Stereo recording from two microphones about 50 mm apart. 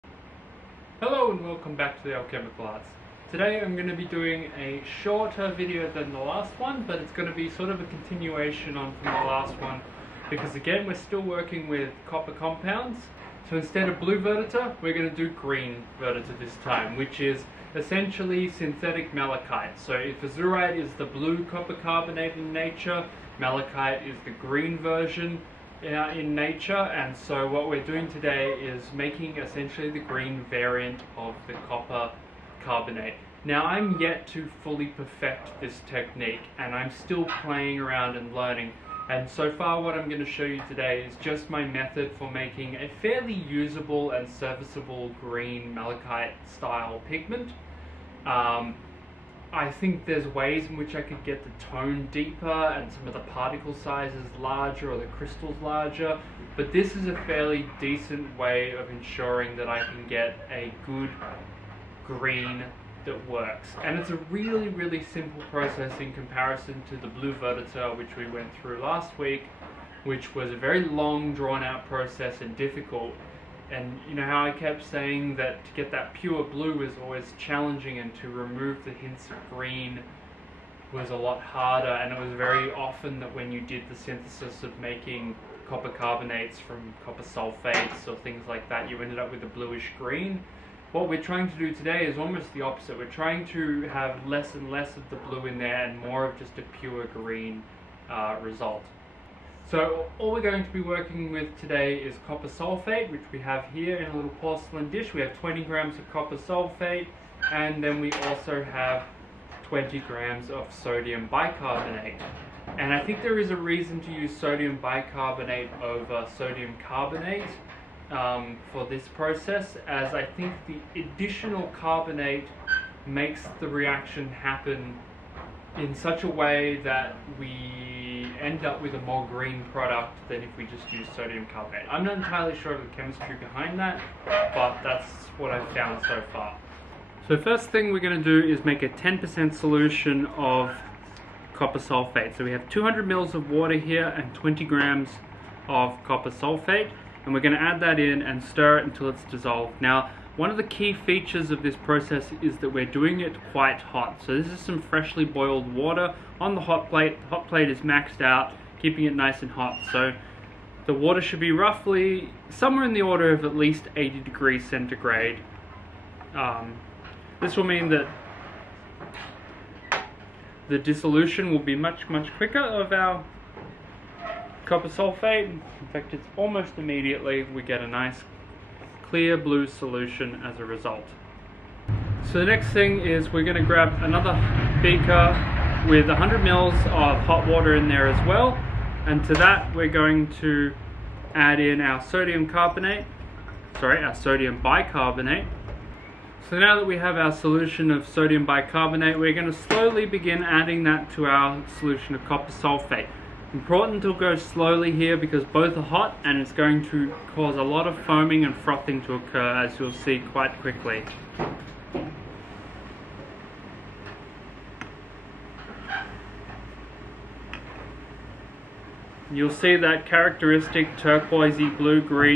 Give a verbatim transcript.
Hello and welcome back to the Alchemical Arts. Today I'm going to be doing a shorter video than the last one, but it's going to be sort of a continuation on from the last one because again we're still working with copper compounds. So instead of blue verditer, we're going to do green verditer this time, which is essentially synthetic malachite. So if azurite is the blue copper carbonate in nature, malachite is the green version Uh, in nature, and so what we're doing today is making essentially the green variant of the copper carbonate. Now I'm yet to fully perfect this technique and I'm still playing around and learning, and so far what I'm going to show you today is just my method for making a fairly usable and serviceable green malachite style pigment. Um, I think there's ways in which I could get the tone deeper and some of the particle sizes larger or the crystals larger, but this is a fairly decent way of ensuring that I can get a good green that works. And it's a really, really simple process in comparison to the blue verditer, which we went through last week, which was a very long, drawn-out process and difficult. And you know how I kept saying that to get that pure blue is always challenging, and to remove the hints of green was a lot harder, and it was very often that when you did the synthesis of making copper carbonates from copper sulfates or things like that, you ended up with a bluish green. What we're trying to do today is almost the opposite. We're trying to have less and less of the blue in there and more of just a pure green uh, result. So all we're going to be working with today is copper sulfate, which we have here in a little porcelain dish. We have twenty grams of copper sulfate, and then we also have twenty grams of sodium bicarbonate. And I think there is a reason to use sodium bicarbonate over sodium carbonate um, for this process, as I think the additional carbonate makes the reaction happen in such a way that we end up with a more green product than if we just use sodium carbonate. I'm not entirely sure of the chemistry behind that, but that's what I've found so far. So first thing we're going to do is make a ten percent solution of copper sulfate. So we have two hundred mils of water here and twenty grams of copper sulfate, and we're going to add that in and stir it until it's dissolved. Now, one of the key features of this process is that we're doing it quite hot. So this is some freshly boiled water on the hot plate. The hot plate is maxed out, keeping it nice and hot. So the water should be roughly somewhere in the order of at least eighty degrees centigrade. Um, this will mean that the dissolution will be much, much quicker of our copper sulfate. In fact, it's almost immediately we get a nice clear blue solution as a result. So the next thing is we're going to grab another beaker with one hundred mils of hot water in there as well, and to that we're going to add in our sodium carbonate, sorry, our sodium bicarbonate. So now that we have our solution of sodium bicarbonate, we're going to slowly begin adding that to our solution of copper sulfate. Important to go slowly here because both are hot, and it's going to cause a lot of foaming and frothing to occur, as you'll see quite quickly. You'll see that characteristic turquoisey blue-green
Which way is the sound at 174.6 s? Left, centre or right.
Left.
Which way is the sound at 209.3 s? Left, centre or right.
Centre.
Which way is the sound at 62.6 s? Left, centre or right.
Centre.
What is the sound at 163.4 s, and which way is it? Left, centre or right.
Speech, centre.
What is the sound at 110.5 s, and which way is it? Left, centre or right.
Speech, right.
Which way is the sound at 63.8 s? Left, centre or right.
Right.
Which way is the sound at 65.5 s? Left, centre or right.
Right.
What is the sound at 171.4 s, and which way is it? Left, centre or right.
Speech, left.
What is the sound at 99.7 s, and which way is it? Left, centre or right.
Speech, centre.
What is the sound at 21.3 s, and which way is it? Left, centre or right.
Speech, right.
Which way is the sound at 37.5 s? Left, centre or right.
Centre.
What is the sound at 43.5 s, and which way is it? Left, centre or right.
Speech, right.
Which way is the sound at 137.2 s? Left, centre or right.
Centre.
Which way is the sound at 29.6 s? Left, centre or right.
Right.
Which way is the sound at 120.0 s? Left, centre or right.
Right.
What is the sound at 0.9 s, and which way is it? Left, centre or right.
Speech, centre.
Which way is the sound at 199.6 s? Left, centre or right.
Right.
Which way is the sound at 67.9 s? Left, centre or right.
Right.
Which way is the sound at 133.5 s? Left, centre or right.
Right.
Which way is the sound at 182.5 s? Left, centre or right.
Centre.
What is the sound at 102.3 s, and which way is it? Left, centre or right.
Speech, centre.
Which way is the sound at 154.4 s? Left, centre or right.
Centre.